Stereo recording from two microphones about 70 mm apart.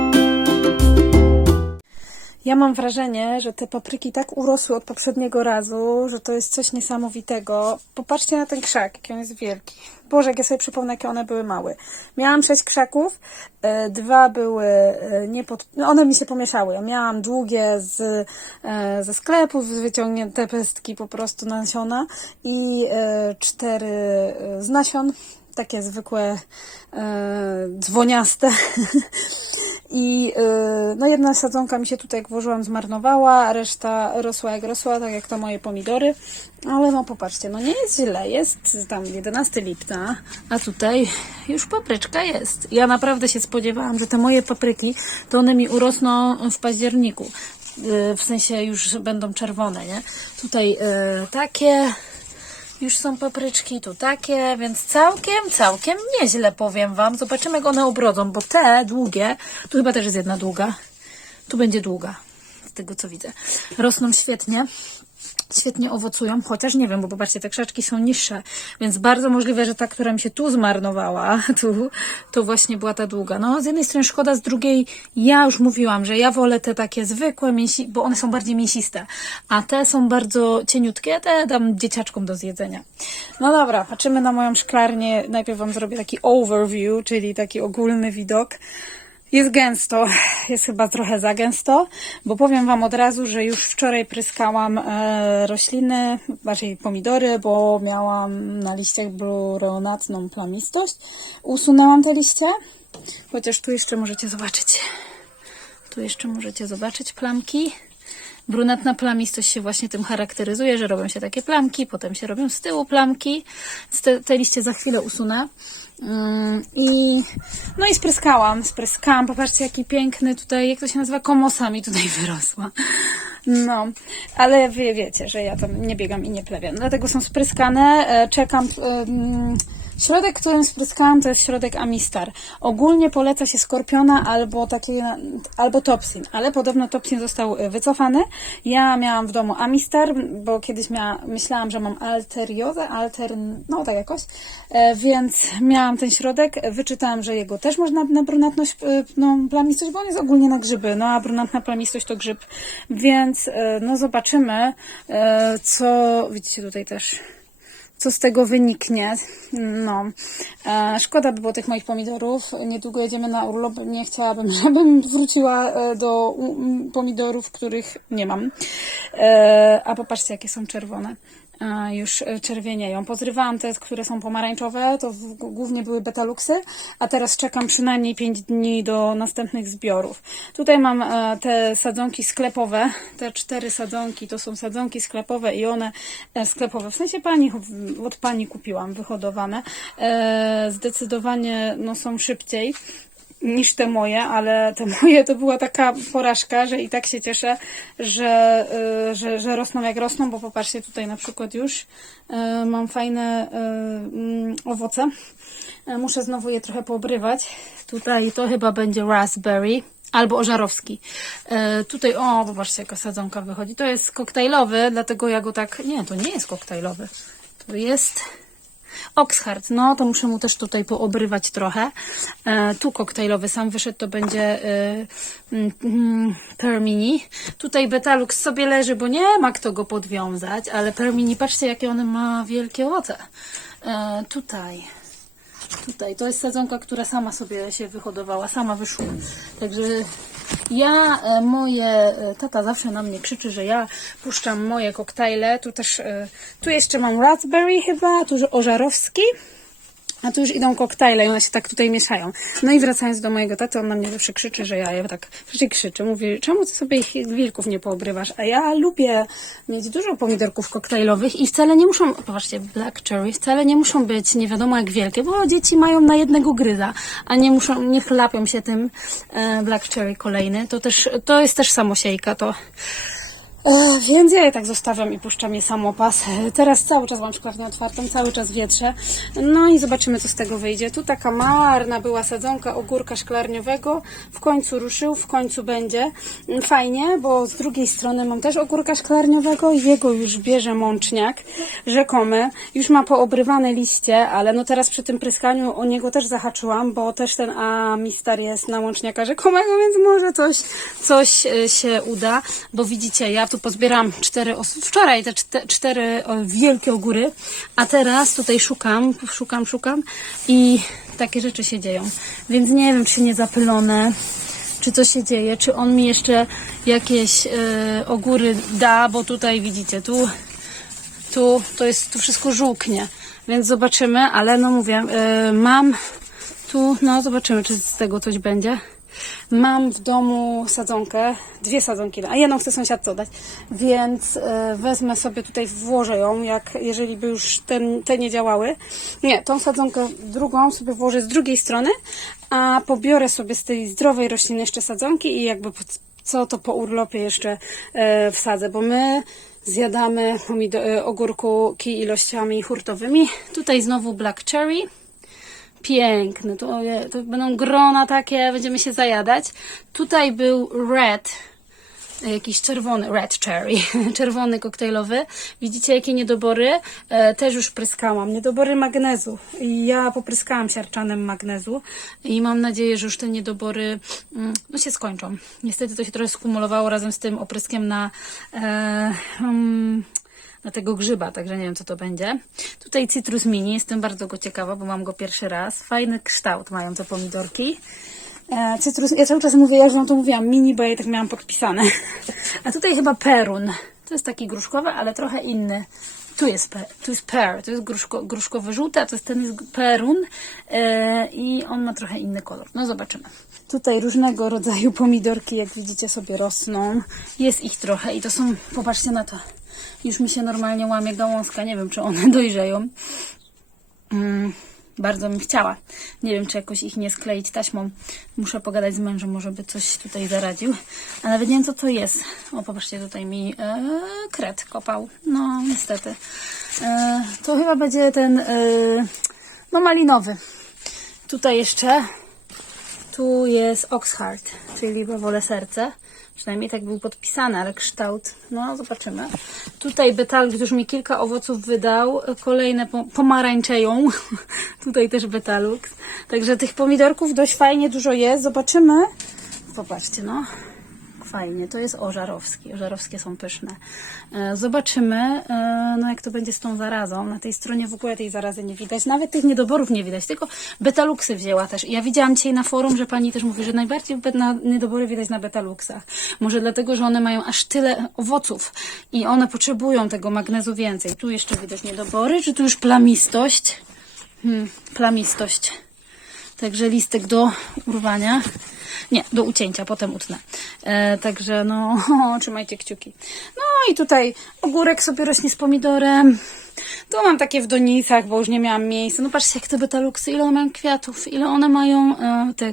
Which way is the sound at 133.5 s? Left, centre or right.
Left.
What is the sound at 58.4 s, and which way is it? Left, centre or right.
Speech, left.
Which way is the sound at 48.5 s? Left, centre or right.
Centre.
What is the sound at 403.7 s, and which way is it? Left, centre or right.
Speech, left.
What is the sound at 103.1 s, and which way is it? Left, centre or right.
Speech, left.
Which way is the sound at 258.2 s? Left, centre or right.
Left.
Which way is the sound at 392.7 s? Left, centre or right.
Left.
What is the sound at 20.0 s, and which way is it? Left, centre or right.
Speech, centre.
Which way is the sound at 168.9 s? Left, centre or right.
Left.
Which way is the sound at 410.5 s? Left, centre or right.
Right.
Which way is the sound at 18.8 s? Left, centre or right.
Centre.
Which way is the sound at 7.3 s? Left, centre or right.
Left.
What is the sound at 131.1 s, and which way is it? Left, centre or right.
Speech, left.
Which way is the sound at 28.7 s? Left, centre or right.
Left.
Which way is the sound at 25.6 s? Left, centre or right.
Left.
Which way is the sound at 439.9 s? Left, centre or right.
Right.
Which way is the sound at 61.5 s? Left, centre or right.
Centre.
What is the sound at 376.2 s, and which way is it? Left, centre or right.
Speech, centre.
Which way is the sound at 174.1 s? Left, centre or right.
Left.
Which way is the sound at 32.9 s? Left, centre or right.
Centre.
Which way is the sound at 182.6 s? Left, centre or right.
Centre.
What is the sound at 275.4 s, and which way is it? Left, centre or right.
Speech, left.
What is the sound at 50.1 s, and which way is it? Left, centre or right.
Speech, left.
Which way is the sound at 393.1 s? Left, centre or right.
Left.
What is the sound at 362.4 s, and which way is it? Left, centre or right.
A woman's voice, centre.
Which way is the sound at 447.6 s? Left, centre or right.
Right.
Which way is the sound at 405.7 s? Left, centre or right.
Left.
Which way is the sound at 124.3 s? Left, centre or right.
Centre.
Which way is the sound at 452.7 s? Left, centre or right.
Centre.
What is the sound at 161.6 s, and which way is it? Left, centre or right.
Speech, left.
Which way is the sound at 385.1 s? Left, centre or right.
Left.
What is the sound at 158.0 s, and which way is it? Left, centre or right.
A woman's voice, left.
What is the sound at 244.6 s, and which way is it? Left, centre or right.
Speech, centre.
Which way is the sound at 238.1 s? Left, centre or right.
Right.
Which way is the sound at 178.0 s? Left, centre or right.
Centre.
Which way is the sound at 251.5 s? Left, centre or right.
Left.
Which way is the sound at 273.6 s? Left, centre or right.
Left.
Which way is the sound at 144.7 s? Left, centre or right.
Left.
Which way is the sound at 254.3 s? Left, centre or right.
Left.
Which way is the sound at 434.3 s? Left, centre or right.
Left.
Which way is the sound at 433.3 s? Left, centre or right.
Left.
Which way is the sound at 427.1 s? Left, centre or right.
Left.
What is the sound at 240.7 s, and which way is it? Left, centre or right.
A woman's voice, right.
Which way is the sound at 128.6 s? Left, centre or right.
Left.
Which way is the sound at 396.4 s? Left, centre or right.
Left.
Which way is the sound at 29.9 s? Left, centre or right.
Left.